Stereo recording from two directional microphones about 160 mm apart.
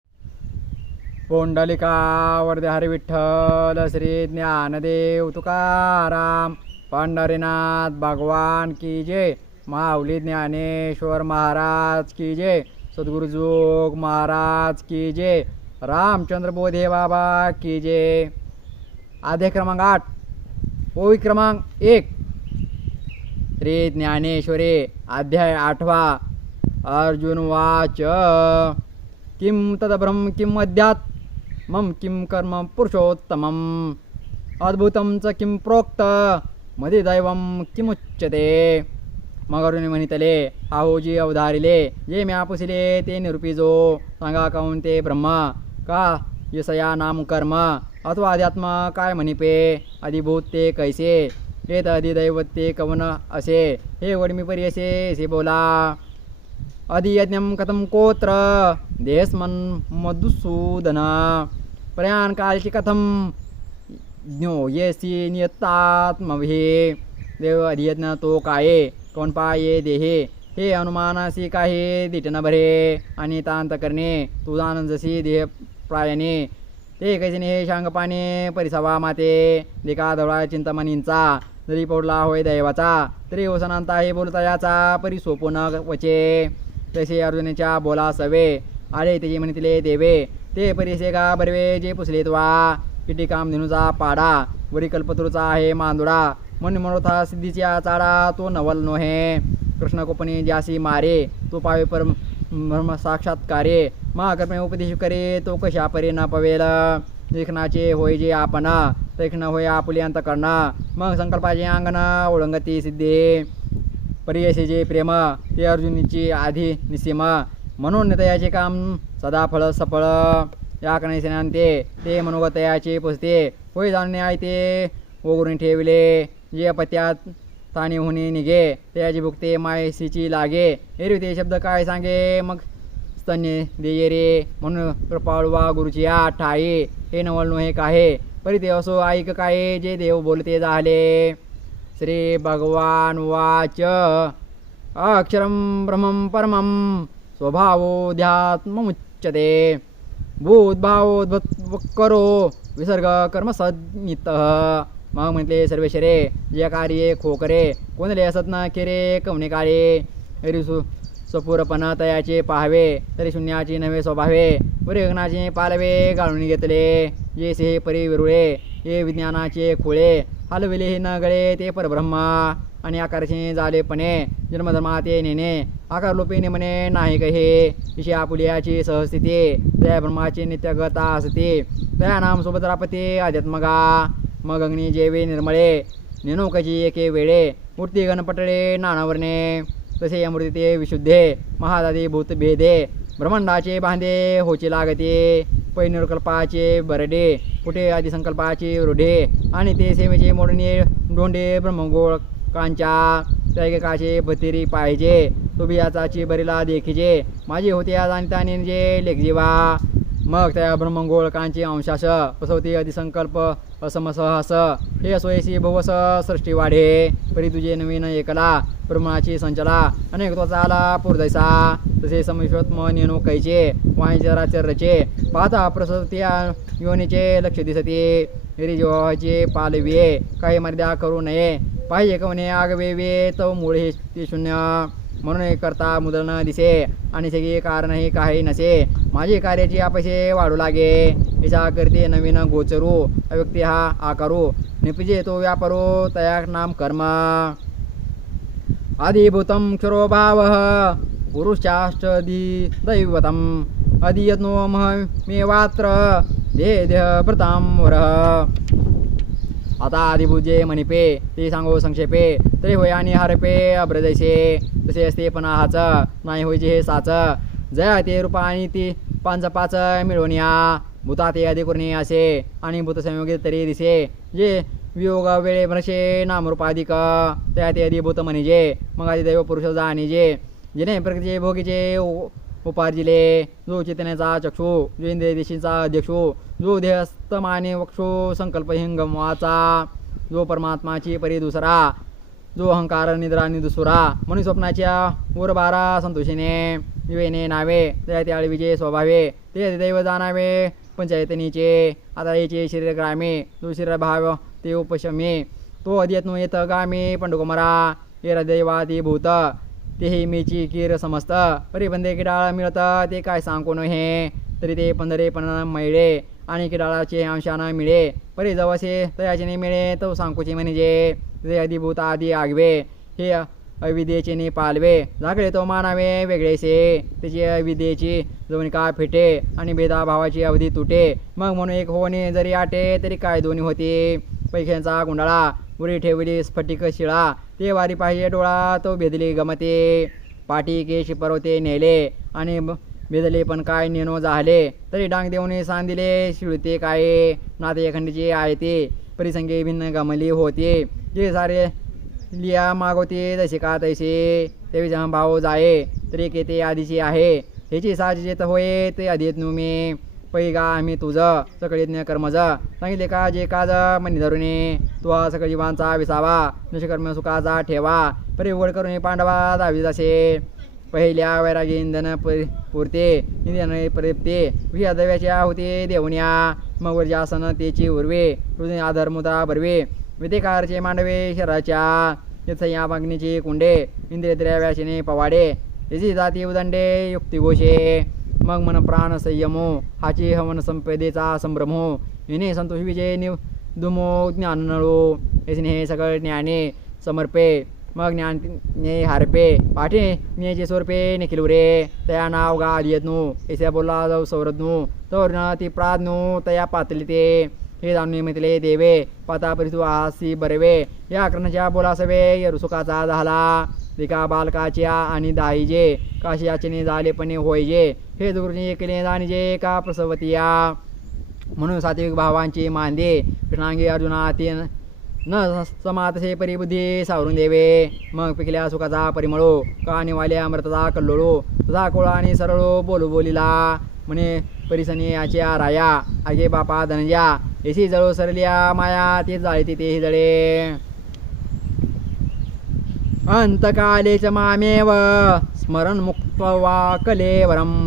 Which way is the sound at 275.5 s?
50° right (ahead or behind).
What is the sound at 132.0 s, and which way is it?
Speech, 45° right (ahead or behind).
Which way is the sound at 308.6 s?
15° right (ahead or behind).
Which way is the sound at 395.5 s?
45° right (ahead or behind).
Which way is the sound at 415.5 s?
50° right (ahead or behind).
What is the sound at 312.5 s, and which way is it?
Speech, 15° right (ahead or behind).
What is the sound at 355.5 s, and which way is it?
Speech, 50° right (ahead or behind).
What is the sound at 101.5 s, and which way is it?
Speech, 20° right (ahead or behind).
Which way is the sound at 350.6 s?
45° right (ahead or behind).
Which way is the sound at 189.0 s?
50° right (ahead or behind).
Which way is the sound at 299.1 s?
50° right (ahead or behind).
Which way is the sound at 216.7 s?
45° right (ahead or behind).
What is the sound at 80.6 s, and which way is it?
Speech, 15° right (ahead or behind).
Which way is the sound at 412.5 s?
15° right (ahead or behind).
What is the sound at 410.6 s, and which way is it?
Speech, 50° right (ahead or behind).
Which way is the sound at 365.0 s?
15° right (ahead or behind).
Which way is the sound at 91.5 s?
45° right (ahead or behind).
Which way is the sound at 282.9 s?
50° right (ahead or behind).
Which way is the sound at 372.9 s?
45° right (ahead or behind).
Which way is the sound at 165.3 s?
50° right (ahead or behind).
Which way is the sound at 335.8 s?
45° right (ahead or behind).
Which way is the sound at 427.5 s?
50° right (ahead or behind).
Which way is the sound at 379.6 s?
45° right (ahead or behind).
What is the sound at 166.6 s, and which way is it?
Speech, 50° right (ahead or behind).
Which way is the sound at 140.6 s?
50° right (ahead or behind).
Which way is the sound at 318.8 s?
50° right (ahead or behind).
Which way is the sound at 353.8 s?
45° right (ahead or behind).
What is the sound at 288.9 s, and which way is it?
Speech, 15° right (ahead or behind).